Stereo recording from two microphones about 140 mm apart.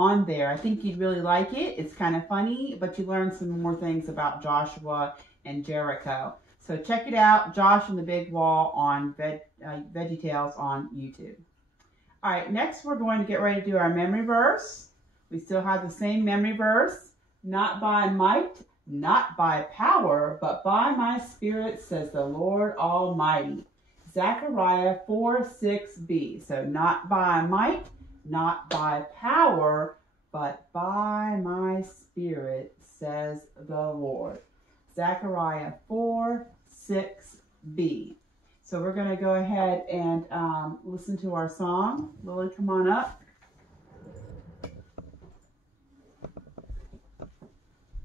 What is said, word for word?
on there. I think you'd really like it. It's kind of funny, but you learn some more things about Joshua and Jericho. So check it out, Josh and the Big Wall on Veg, uh, VeggieTales on YouTube. All right, next we're going to get ready to do our memory verse. We still have the same memory verse. Not by might, not by power, but by my Spirit, says the Lord Almighty. Zechariah four six b. So not by might, not by power, but by my Spirit, says the Lord. Zechariah four six b. So we're going to go ahead and um, listen to our song. Lily, come on up.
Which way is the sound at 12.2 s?
10° left (ahead or behind).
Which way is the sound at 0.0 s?
15° left (ahead or behind).